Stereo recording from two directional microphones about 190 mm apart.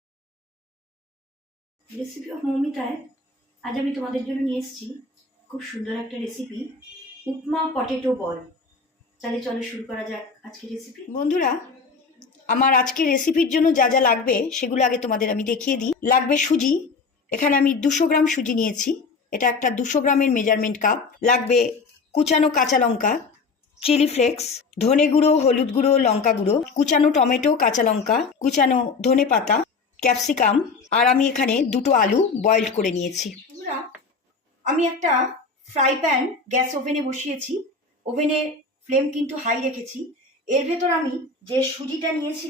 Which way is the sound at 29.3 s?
50° left (ahead or behind).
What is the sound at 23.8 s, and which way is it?
A woman's voice, 35° left (ahead or behind).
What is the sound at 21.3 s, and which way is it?
A woman's voice, 35° left (ahead or behind).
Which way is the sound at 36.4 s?
40° right (ahead or behind).